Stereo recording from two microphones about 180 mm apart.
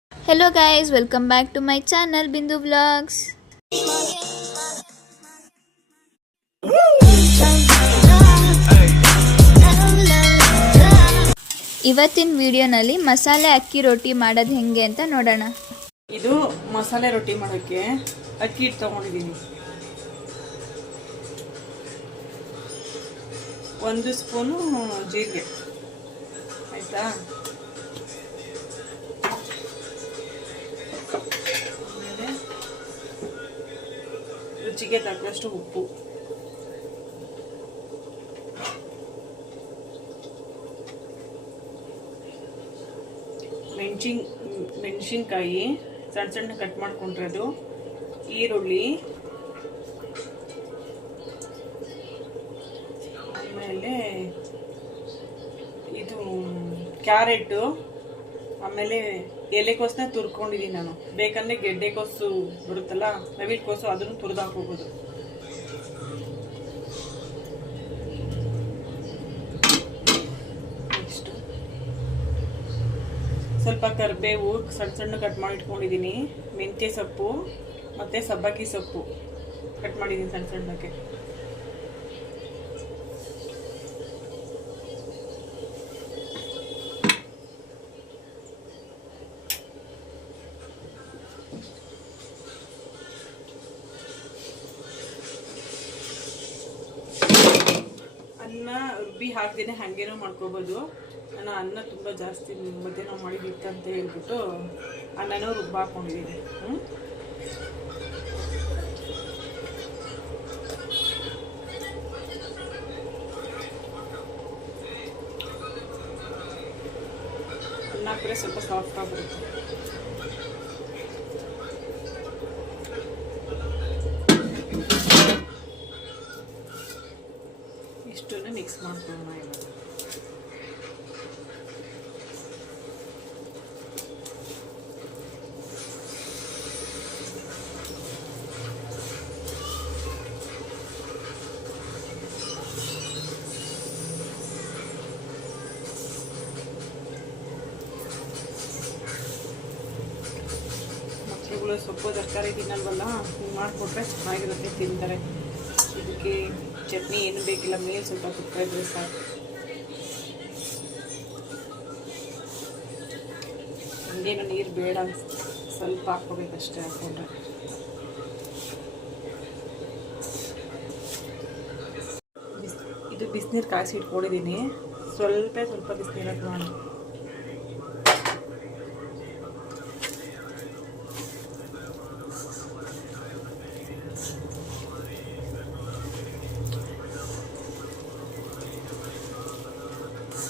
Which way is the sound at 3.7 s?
Centre (ahead or behind).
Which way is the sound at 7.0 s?
Centre (ahead or behind).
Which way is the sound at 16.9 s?
20° left (ahead or behind).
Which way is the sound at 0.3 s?
30° left (ahead or behind).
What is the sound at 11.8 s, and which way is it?
A woman's voice, 25° left (ahead or behind).